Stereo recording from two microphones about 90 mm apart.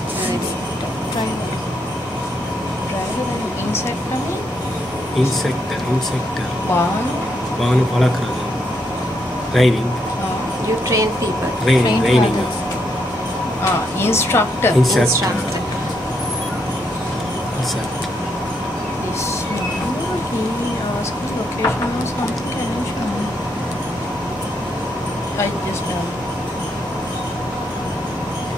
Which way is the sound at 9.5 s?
Centre (ahead or behind).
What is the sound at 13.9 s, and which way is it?
Speech, 25° left (ahead or behind).